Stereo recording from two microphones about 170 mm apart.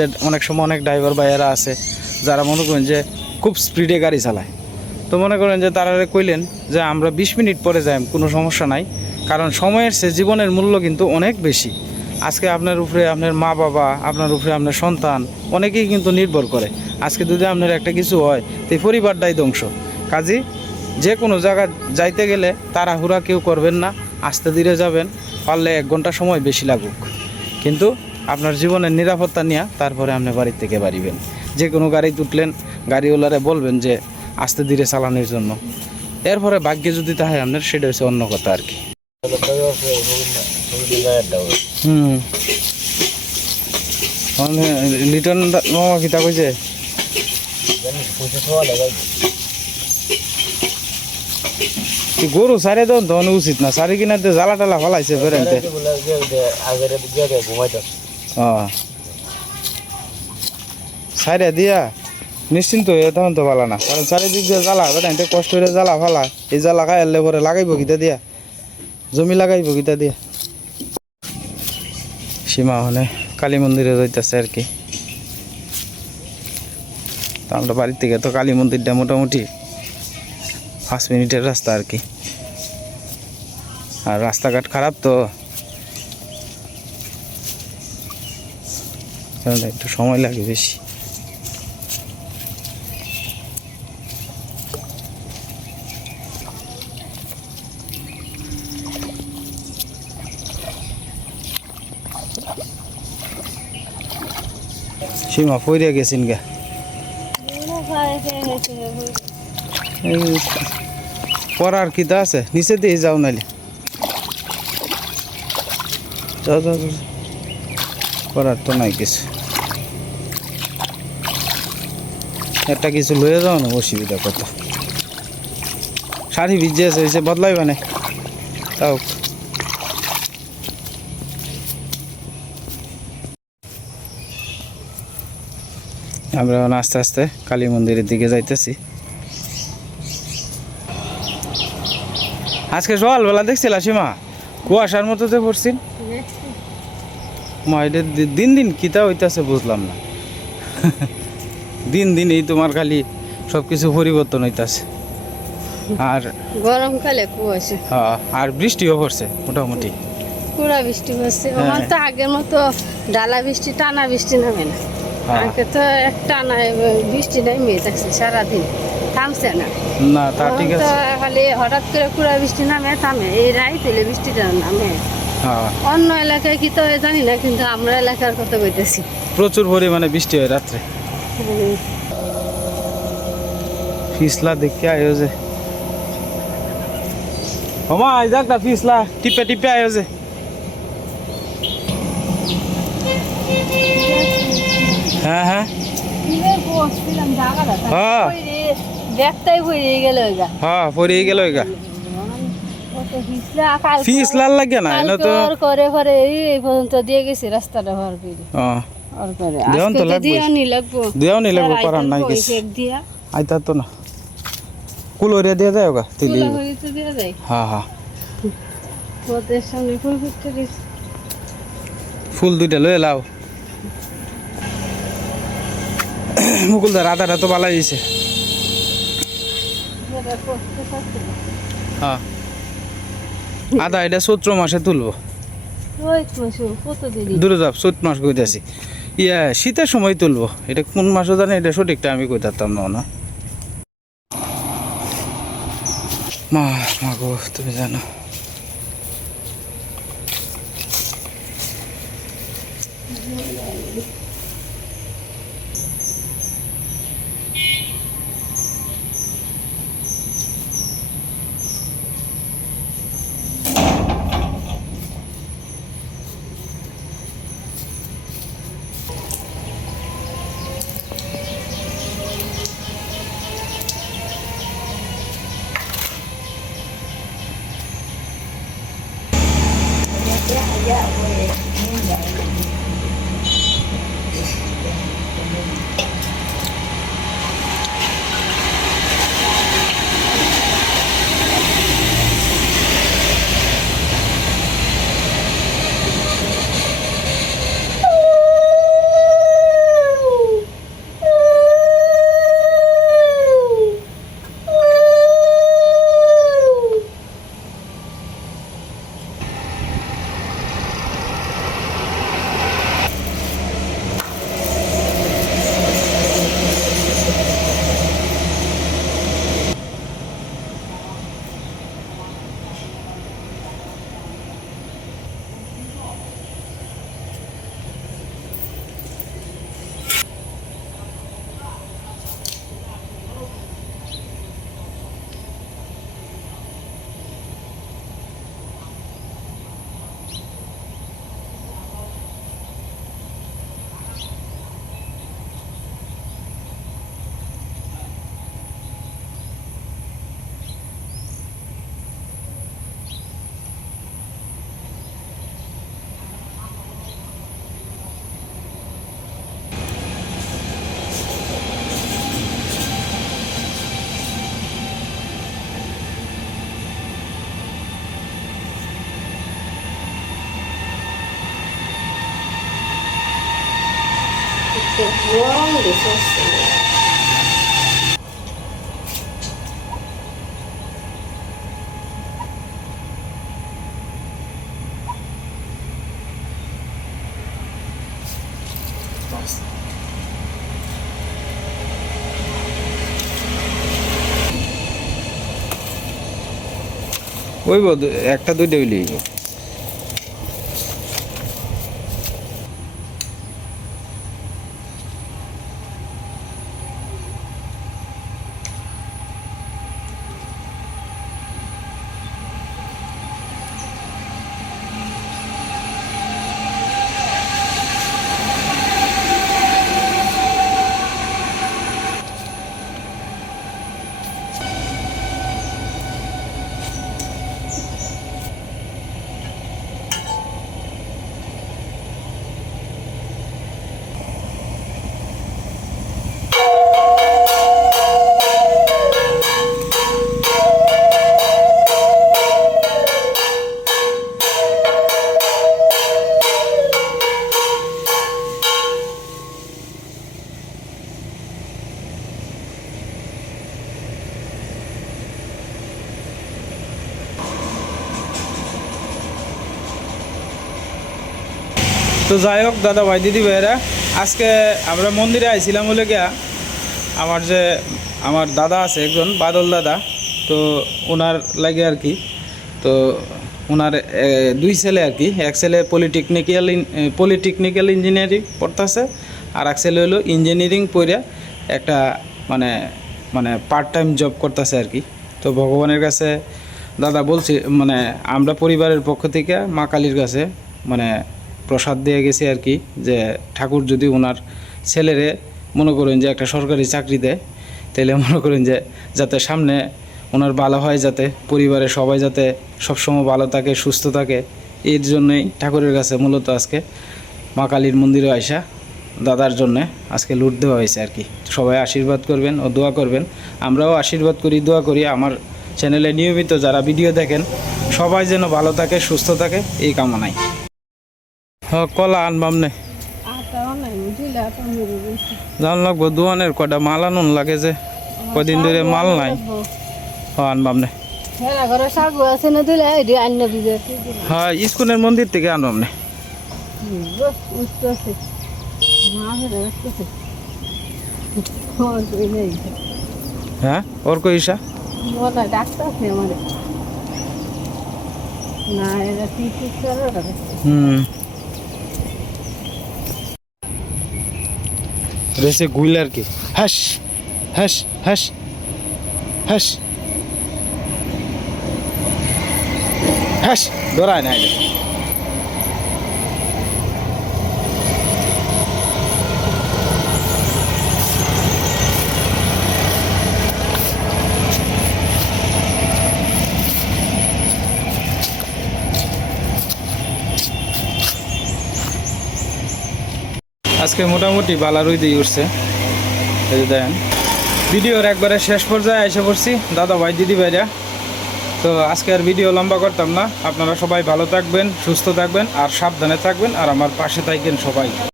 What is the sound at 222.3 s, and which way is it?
Speech, 10° right (ahead or behind).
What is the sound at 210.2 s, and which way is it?
A woman's voice, 50° right (ahead or behind).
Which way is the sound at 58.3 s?
Centre (ahead or behind).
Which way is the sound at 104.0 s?
25° right (ahead or behind).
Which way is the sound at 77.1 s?
5° left (ahead or behind).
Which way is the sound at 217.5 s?
10° right (ahead or behind).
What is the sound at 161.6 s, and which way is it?
Speech, centre (ahead or behind).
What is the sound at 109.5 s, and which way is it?
Rowboat, 5° right (ahead or behind).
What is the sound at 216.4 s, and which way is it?
Speech, 30° right (ahead or behind).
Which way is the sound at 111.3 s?
10° right (ahead or behind).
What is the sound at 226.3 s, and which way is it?
Speech, 15° right (ahead or behind).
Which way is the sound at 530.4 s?
5° right (ahead or behind).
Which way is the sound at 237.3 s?
10° right (ahead or behind).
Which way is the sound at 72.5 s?
5° right (ahead or behind).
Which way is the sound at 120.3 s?
5° right (ahead or behind).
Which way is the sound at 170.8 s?
20° right (ahead or behind).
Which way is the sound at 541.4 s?
10° right (ahead or behind).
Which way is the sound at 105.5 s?
5° right (ahead or behind).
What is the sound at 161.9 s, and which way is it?
Speech, 25° right (ahead or behind).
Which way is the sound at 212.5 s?
35° right (ahead or behind).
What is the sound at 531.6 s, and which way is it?
Speech, 20° right (ahead or behind).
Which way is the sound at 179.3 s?
Centre (ahead or behind).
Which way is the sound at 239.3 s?
10° right (ahead or behind).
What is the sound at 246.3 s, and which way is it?
Speech, 5° right (ahead or behind).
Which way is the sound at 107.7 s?
5° right (ahead or behind).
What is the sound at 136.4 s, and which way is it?
Speech, 5° right (ahead or behind).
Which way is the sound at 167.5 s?
20° right (ahead or behind).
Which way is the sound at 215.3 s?
15° right (ahead or behind).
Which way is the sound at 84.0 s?
5° right (ahead or behind).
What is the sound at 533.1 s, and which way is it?
Speech, 10° right (ahead or behind).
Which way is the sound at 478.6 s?
Centre (ahead or behind).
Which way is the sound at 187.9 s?
Centre (ahead or behind).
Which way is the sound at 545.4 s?
Centre (ahead or behind).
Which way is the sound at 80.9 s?
15° right (ahead or behind).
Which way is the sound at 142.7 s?
5° right (ahead or behind).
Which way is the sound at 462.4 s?
Centre (ahead or behind).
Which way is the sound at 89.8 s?
10° right (ahead or behind).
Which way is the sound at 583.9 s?
Centre (ahead or behind).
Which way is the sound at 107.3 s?
20° right (ahead or behind).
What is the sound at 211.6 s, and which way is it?
A woman's voice, 35° right (ahead or behind).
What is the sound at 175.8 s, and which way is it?
Speech, 15° right (ahead or behind).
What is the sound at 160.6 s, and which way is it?
Speech, 25° right (ahead or behind).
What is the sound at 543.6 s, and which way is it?
Speech, 5° right (ahead or behind).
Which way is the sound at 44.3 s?
5° right (ahead or behind).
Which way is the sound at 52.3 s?
5° right (ahead or behind).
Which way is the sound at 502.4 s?
Centre (ahead or behind).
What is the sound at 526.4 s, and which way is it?
Speech, 10° right (ahead or behind).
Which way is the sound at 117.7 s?
Centre (ahead or behind).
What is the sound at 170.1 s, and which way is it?
Speech, centre (ahead or behind).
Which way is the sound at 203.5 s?
10° right (ahead or behind).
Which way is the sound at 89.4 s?
10° left (ahead or behind).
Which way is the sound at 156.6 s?
25° right (ahead or behind).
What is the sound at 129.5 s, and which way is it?
Trickle, 10° right (ahead or behind).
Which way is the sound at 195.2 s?
10° right (ahead or behind).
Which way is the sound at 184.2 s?
Centre (ahead or behind).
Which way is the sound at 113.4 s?
Centre (ahead or behind).